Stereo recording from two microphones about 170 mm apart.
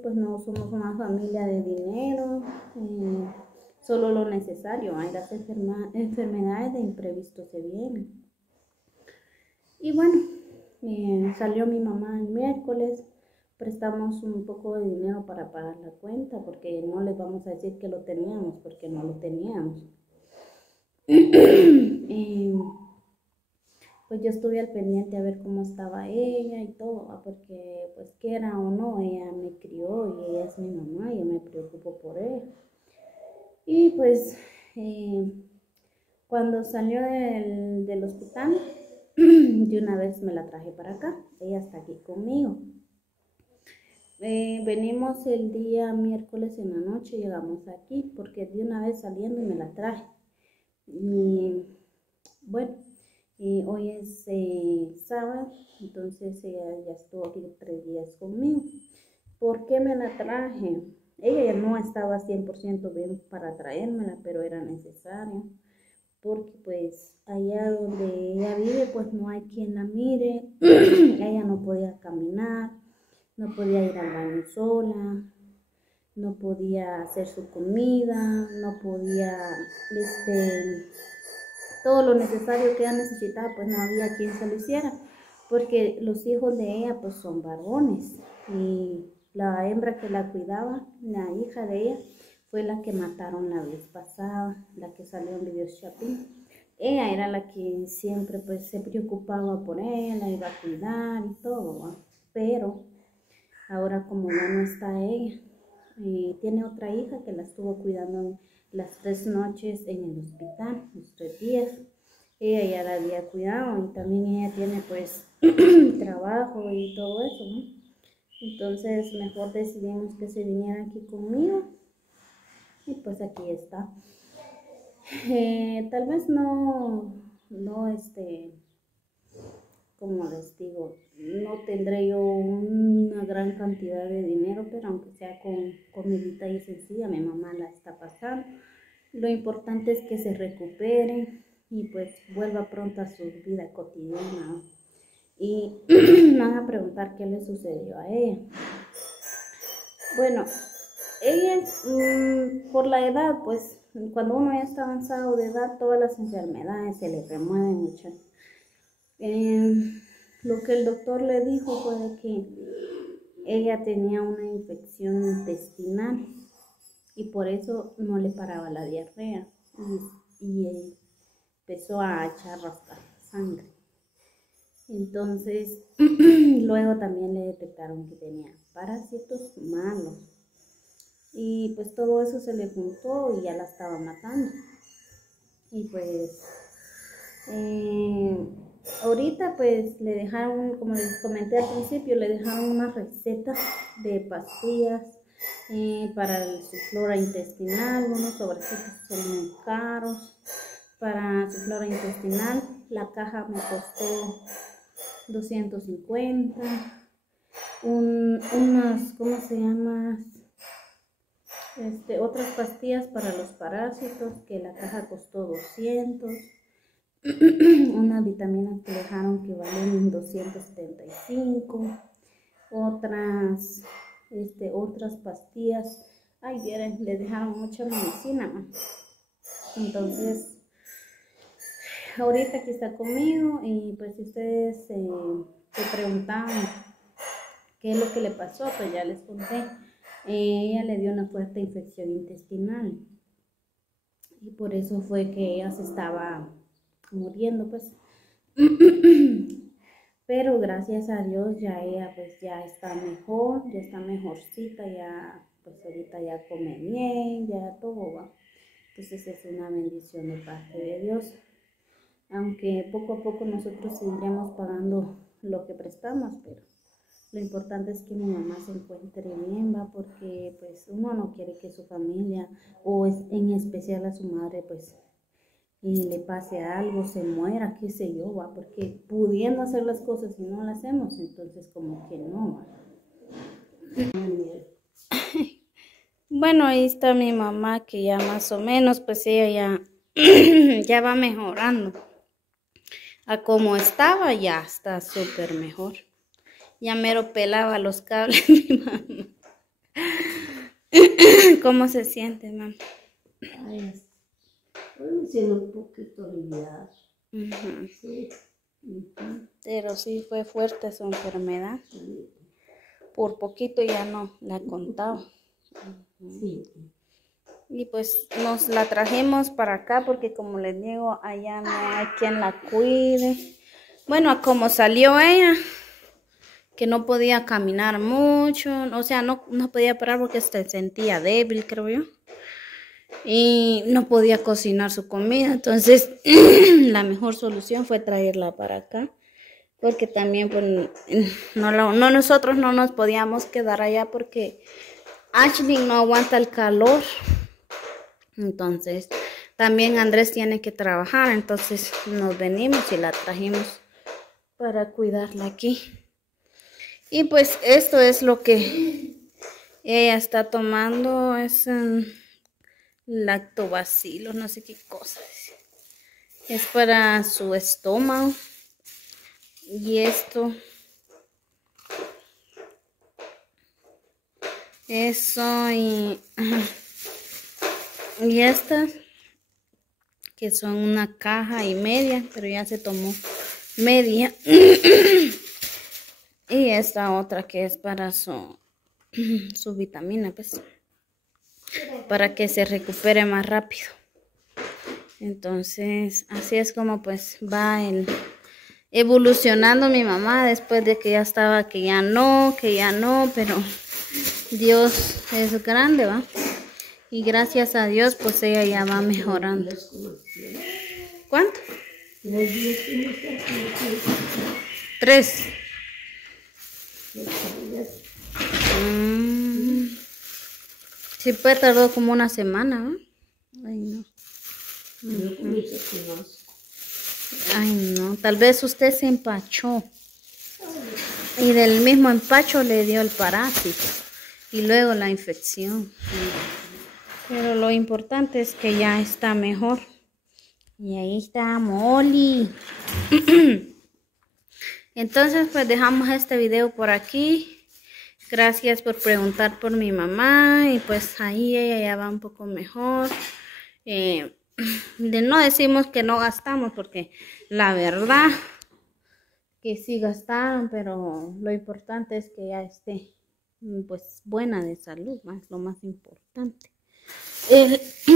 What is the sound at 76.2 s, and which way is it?
Speech, centre (ahead or behind).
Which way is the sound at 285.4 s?
5° right (ahead or behind).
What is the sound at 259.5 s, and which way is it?
A woman's voice, centre (ahead or behind).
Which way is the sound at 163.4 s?
5° right (ahead or behind).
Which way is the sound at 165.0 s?
Centre (ahead or behind).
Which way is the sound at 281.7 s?
5° left (ahead or behind).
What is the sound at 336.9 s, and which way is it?
Speech, 35° right (ahead or behind).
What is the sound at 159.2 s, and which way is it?
A woman's voice, centre (ahead or behind).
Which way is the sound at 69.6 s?
Centre (ahead or behind).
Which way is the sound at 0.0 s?
Centre (ahead or behind).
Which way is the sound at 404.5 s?
25° right (ahead or behind).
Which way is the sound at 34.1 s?
5° right (ahead or behind).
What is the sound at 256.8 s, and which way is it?
A woman's voice, centre (ahead or behind).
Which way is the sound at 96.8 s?
5° right (ahead or behind).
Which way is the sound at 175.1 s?
5° right (ahead or behind).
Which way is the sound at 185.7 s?
Centre (ahead or behind).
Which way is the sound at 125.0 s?
5° right (ahead or behind).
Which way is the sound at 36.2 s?
Centre (ahead or behind).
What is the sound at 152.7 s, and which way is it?
A woman's voice, 5° right (ahead or behind).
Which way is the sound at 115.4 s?
15° right (ahead or behind).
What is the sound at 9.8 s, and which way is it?
Speech, centre (ahead or behind).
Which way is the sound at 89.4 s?
Centre (ahead or behind).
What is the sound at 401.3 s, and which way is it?
Speech, 5° right (ahead or behind).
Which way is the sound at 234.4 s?
Centre (ahead or behind).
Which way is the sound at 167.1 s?
5° right (ahead or behind).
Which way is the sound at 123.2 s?
Centre (ahead or behind).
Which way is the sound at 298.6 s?
Centre (ahead or behind).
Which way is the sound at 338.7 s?
55° right (ahead or behind).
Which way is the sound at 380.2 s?
5° right (ahead or behind).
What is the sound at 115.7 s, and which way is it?
A woman's voice, 5° right (ahead or behind).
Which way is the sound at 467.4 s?
25° right (ahead or behind).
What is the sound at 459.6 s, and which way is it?
A woman's voice, 10° left (ahead or behind).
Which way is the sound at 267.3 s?
5° right (ahead or behind).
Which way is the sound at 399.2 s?
20° right (ahead or behind).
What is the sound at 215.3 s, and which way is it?
Speech, centre (ahead or behind).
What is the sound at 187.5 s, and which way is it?
Music, 5° right (ahead or behind).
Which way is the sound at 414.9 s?
10° right (ahead or behind).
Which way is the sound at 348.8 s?
Centre (ahead or behind).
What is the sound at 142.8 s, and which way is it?
A woman's voice, centre (ahead or behind).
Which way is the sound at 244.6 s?
5° right (ahead or behind).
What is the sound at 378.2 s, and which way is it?
Speech, 10° right (ahead or behind).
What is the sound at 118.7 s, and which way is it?
A woman's voice, 5° right (ahead or behind).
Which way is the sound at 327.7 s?
5° right (ahead or behind).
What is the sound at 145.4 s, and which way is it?
A woman's voice, centre (ahead or behind).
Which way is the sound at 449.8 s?
15° right (ahead or behind).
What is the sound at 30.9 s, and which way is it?
A woman's voice, centre (ahead or behind).